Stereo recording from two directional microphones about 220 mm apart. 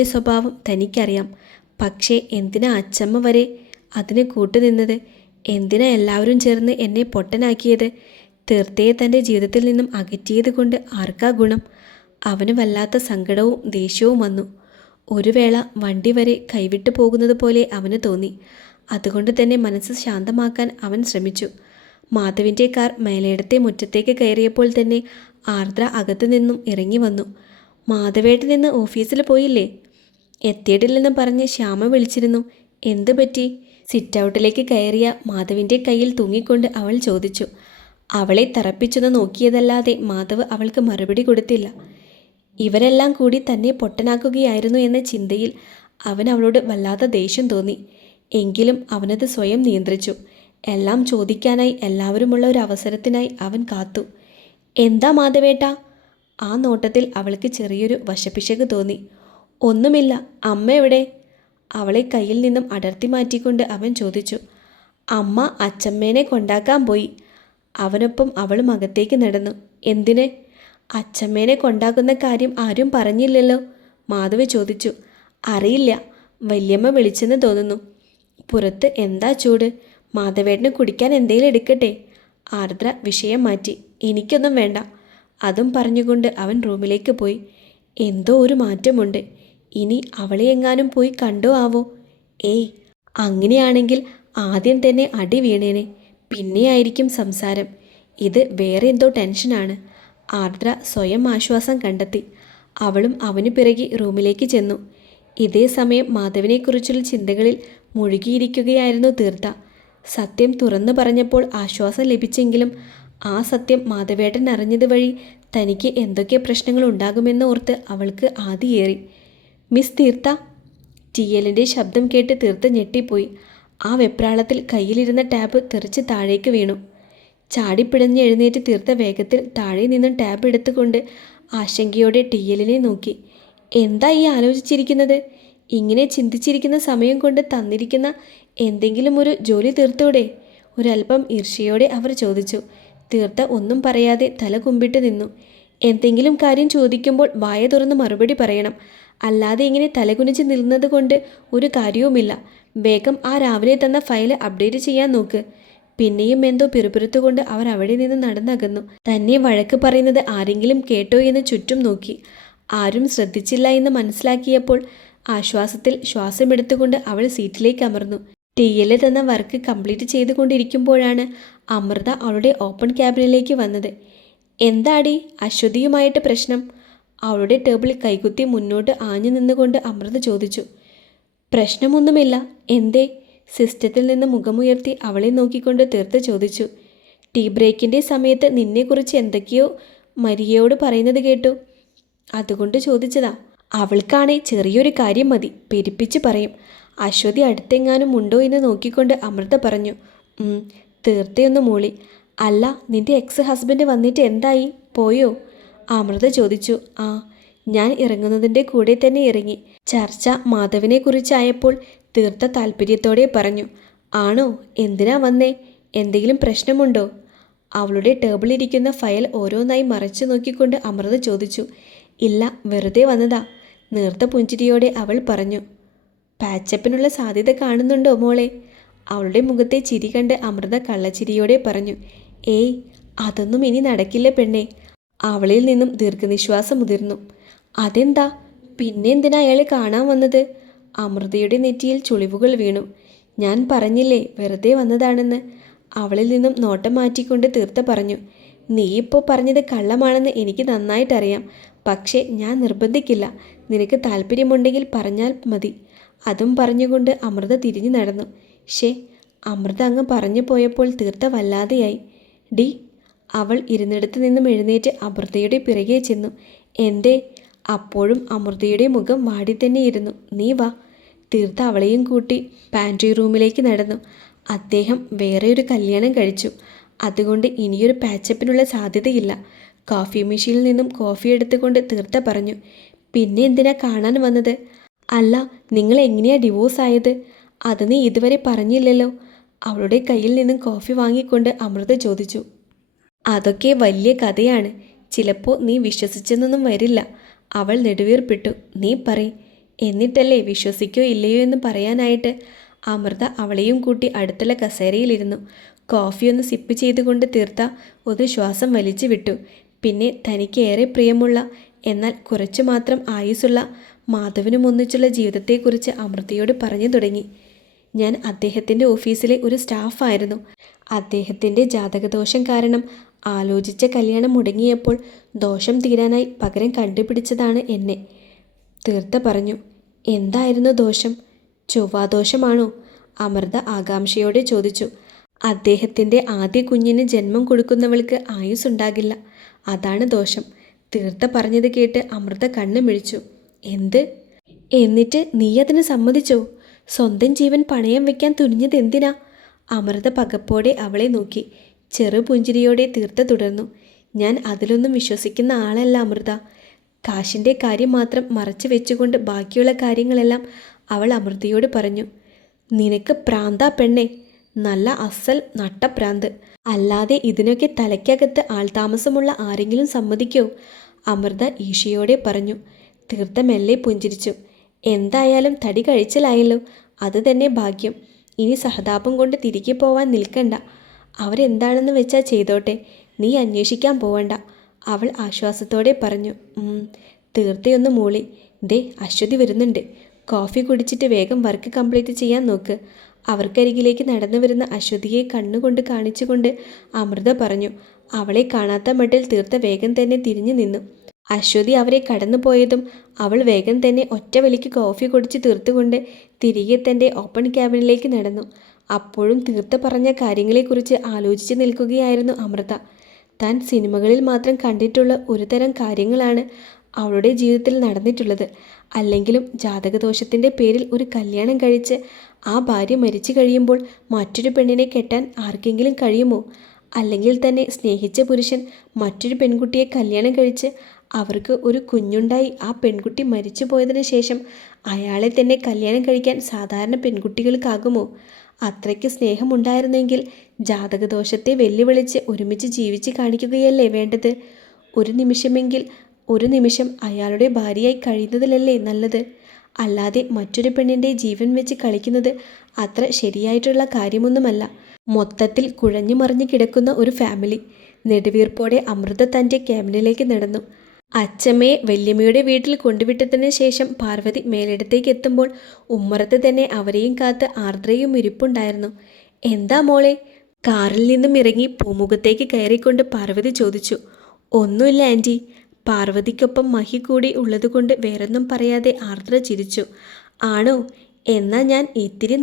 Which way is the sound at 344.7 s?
40° left (ahead or behind).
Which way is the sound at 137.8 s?
35° left (ahead or behind).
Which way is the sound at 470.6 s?
50° left (ahead or behind).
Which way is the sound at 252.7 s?
35° left (ahead or behind).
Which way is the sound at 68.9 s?
40° left (ahead or behind).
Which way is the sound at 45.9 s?
40° left (ahead or behind).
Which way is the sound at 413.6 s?
35° left (ahead or behind).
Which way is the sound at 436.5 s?
35° left (ahead or behind).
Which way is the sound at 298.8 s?
40° left (ahead or behind).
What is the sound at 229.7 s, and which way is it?
A woman's voice, 35° left (ahead or behind).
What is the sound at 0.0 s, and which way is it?
Speech, 40° left (ahead or behind).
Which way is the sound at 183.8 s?
40° left (ahead or behind).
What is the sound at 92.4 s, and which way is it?
A woman's voice, 45° left (ahead or behind).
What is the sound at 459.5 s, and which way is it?
Speech, 35° left (ahead or behind).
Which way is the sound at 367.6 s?
35° left (ahead or behind).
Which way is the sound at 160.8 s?
35° left (ahead or behind).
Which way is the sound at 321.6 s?
35° left (ahead or behind).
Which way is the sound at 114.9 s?
40° left (ahead or behind).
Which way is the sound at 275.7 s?
40° left (ahead or behind).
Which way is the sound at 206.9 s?
40° left (ahead or behind).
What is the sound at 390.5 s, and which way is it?
Speech, 35° left (ahead or behind).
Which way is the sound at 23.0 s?
45° left (ahead or behind).